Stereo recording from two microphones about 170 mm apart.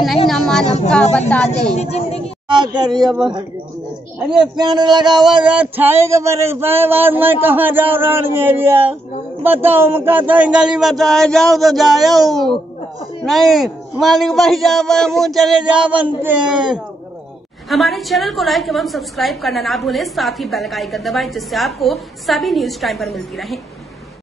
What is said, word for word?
नहीं ना मालूम का बता दे क्या करिए। अरे पेड़ लगा हुआ छाए के बड़े बाद मैं कहाँ जाऊँ रानी एरिया बताओ। मैं कहता है गली बताए जाओ तो जाओ नहीं मालिक भाई जाओ मुँह चले जा बनते हैं। हमारे चैनल को लाइक एवं सब्सक्राइब करना ना भूलें, साथ ही बेल का आइकन दबाएं जिससे आपको सभी न्यूज टाइम पर मिलती रहे।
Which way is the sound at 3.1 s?
5° right (ahead or behind).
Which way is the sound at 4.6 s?
25° right (ahead or behind).